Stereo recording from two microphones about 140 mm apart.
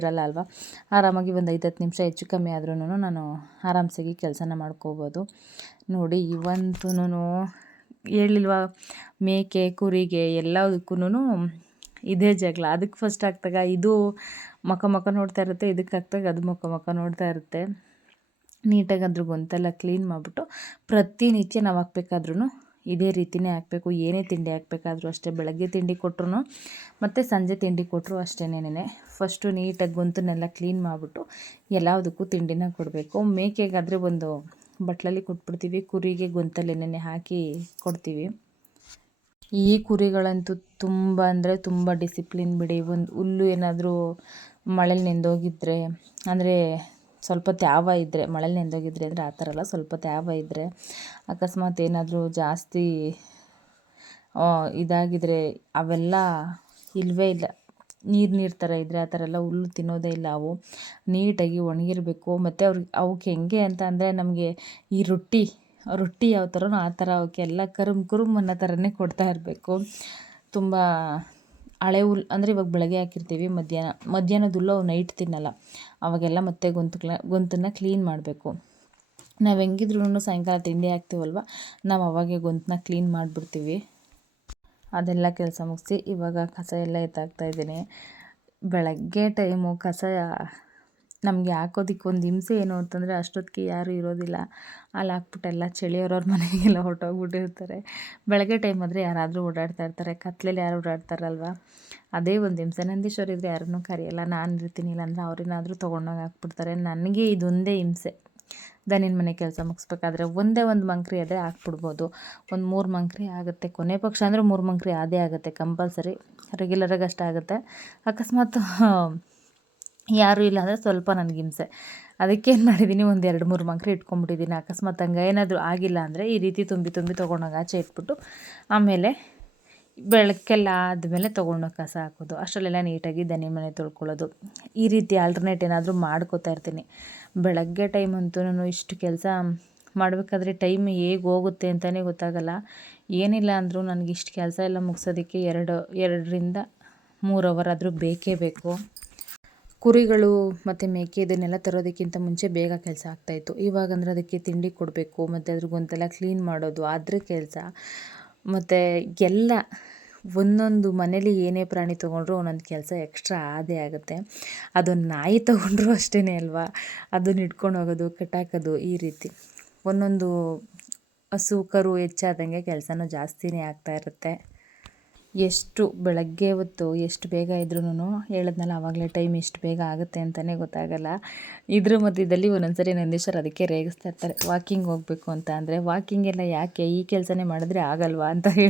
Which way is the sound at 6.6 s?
5° right (ahead or behind).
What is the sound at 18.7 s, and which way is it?
A woman's voice, 15° right (ahead or behind).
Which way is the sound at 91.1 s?
15° right (ahead or behind).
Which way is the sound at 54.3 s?
25° right (ahead or behind).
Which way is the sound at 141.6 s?
10° right (ahead or behind).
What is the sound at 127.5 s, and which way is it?
Speech, 25° right (ahead or behind).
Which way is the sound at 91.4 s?
20° right (ahead or behind).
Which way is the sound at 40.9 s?
10° right (ahead or behind).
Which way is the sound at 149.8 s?
25° right (ahead or behind).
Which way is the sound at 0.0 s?
25° right (ahead or behind).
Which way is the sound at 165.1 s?
25° right (ahead or behind).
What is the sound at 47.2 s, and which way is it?
Speech, 30° right (ahead or behind).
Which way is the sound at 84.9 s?
25° right (ahead or behind).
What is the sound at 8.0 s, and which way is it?
A woman's voice, 15° right (ahead or behind).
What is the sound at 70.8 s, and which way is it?
Speech, 30° right (ahead or behind).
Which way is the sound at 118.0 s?
10° right (ahead or behind).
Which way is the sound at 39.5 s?
25° right (ahead or behind).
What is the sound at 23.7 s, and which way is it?
A woman's voice, 20° right (ahead or behind).